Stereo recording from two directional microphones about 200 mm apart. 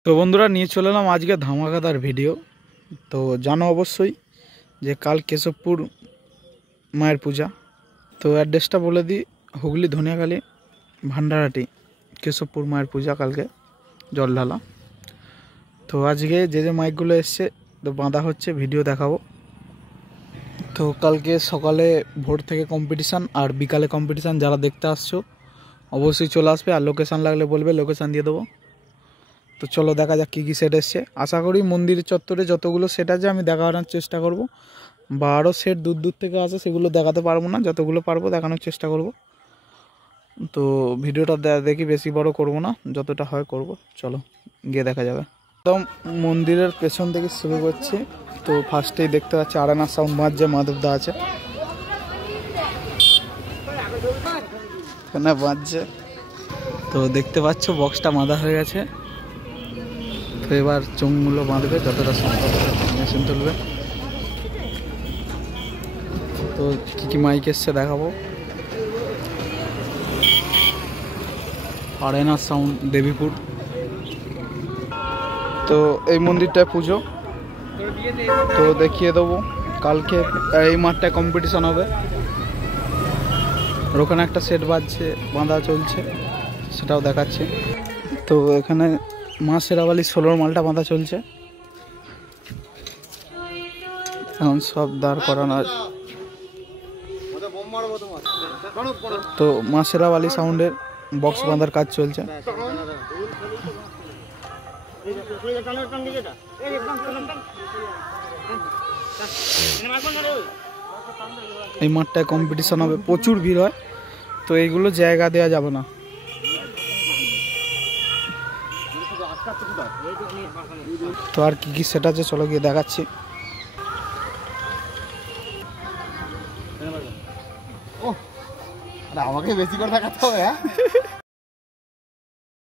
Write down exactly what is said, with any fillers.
তো বন্ধুরা নিয়ে চলে এলাম আজকে ধামাকাদার ভিডিও। তো জানো অবশ্যই যে কাল কেশবপুর মায়ের পূজা। তো অ্যাড্রেসটা বলে দিই, হুগলি ধনিয়াখালী ভান্ডারহাটি কেশবপুর মায়ের পূজা, কালকে জল ঢালা। তো আজকে যে যে মাইকগুলো এসছে তো বাঁধা হচ্ছে, ভিডিও দেখাবো। তো কালকে সকালে ভোর থেকে কম্পিটিশান আর বিকালে কম্পিটিশান, যারা দেখতে আসছো অবশ্যই চলে আসবে, আর লোকেশান লাগলে বলবে, লোকেশান দিয়ে দেবো। তো চলো দেখা যাক কী কী সেট এসছে। আশা করি মন্দির চত্বরে যতগুলো সেট আছে আমি দেখানোর চেষ্টা করব, বা আরও সেট দূর দূর থেকে আসে সেগুলো দেখাতে পারবো না, যতগুলো পারবো দেখানোর চেষ্টা করব। তো ভিডিওটা দেখি, বেশি বড় করব না, যতটা হয় করব। চলো গিয়ে দেখা যাবে। একদম মন্দিরের পেছন থেকে শুরু করছি। তো ফার্স্টেই দেখতে পাচ্ছি আরানা সাউন্ড মার যে মাধবদা আছে, এখানে বাজছে। তো দেখতে পাচ্ছ বক্সটা বাঁধা হয়ে গেছে। তো এবার চোঙগুলো বাঁধবে, যতটা সম্ভব মেশিন তুলবে। তো কী কী মাইক এসছে দেখাবো। আরানা সাউন্ড দেবীপুর। তো এই মন্দিরটায় পুজো, তো দেখিয়ে দেবো। কালকে এই মাঠটায় কম্পিটিশান হবে, আর ওখানে একটা সেট বাজছে, বাঁধা চলছে, সেটাও দেখাচ্ছি। তো এখানে মা শেরাবালি ষোলোর মালটা বাঁধা চলছে, এখন সব দাঁড় করানো। তো মা শেরাবালি সাউন্ডের বক্স বাঁধার কাজ চলছে। এই মাঠটায় কম্পিটিশন হবে, প্রচুর ভিড় হয়, তো এইগুলো জায়গা দেওয়া যাবে না। তো আর কি কি সেট আছে চলো গিয়ে দেখাচ্ছি। আমাকে বেশি করে দেখাতে হবে।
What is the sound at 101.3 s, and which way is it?
Speech, 5° left (ahead or behind).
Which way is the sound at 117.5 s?
35° left (ahead or behind).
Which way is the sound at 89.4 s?
25° left (ahead or behind).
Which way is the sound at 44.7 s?
10° left (ahead or behind).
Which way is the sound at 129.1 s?
15° left (ahead or behind).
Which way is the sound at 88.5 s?
10° left (ahead or behind).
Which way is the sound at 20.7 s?
10° left (ahead or behind).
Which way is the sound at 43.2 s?
15° left (ahead or behind).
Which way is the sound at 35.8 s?
40° left (ahead or behind).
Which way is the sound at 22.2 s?
25° left (ahead or behind).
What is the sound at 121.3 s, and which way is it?
Speech, centre (ahead or behind).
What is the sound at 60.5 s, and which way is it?
Speech, 5° left (ahead or behind).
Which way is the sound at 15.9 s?
5° left (ahead or behind).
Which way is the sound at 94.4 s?
10° left (ahead or behind).